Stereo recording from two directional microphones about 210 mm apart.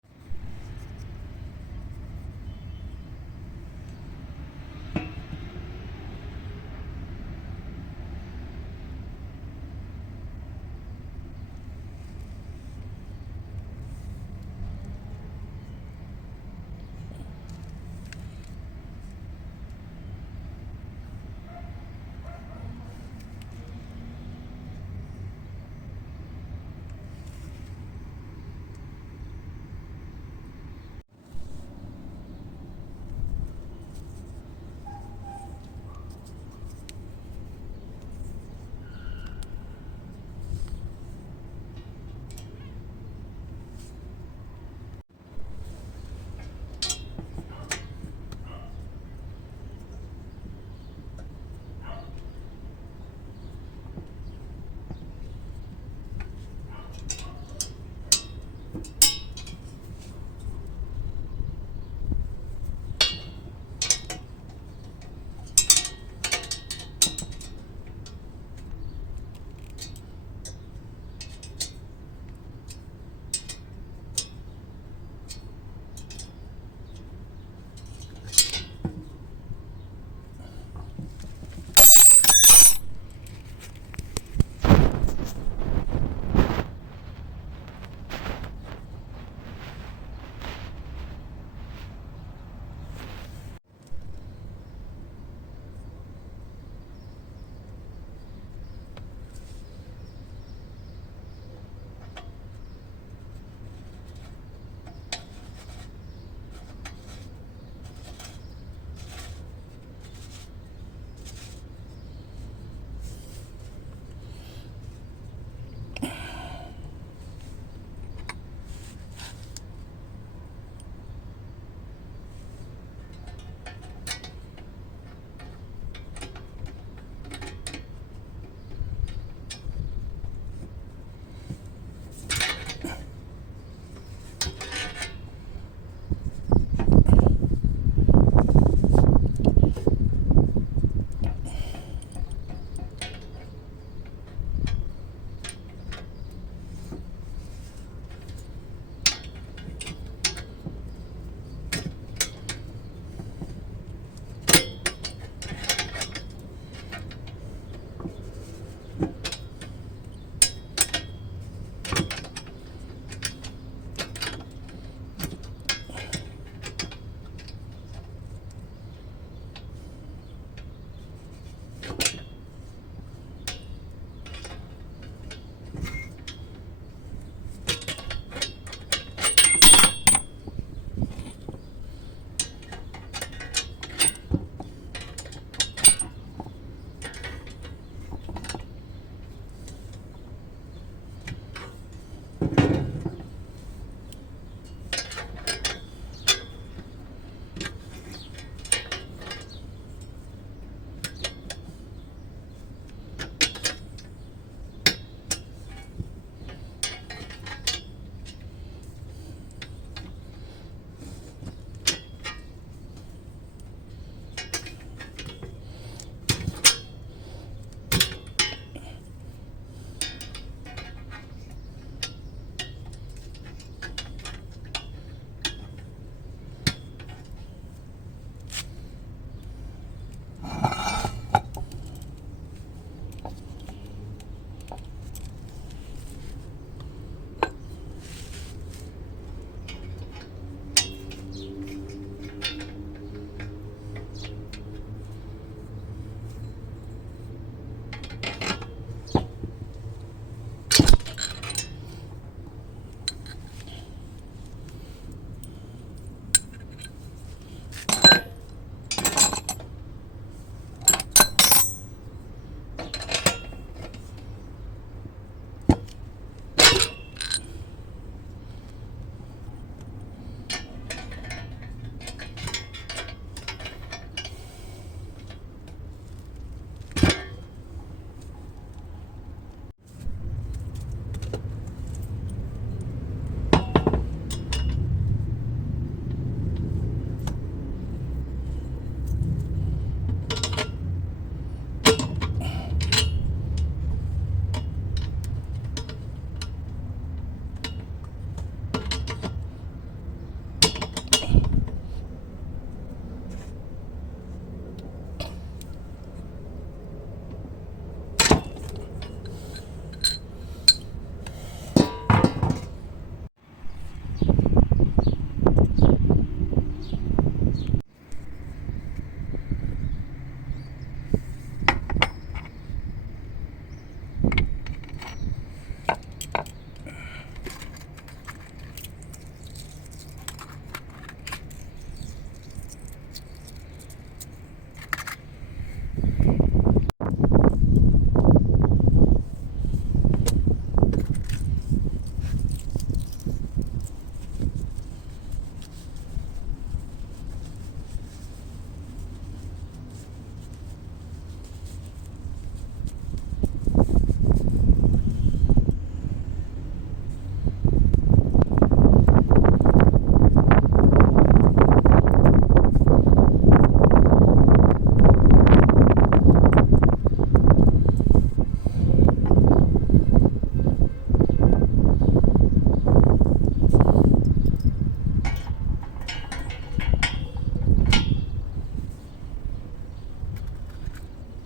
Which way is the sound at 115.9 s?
30° right (ahead or behind).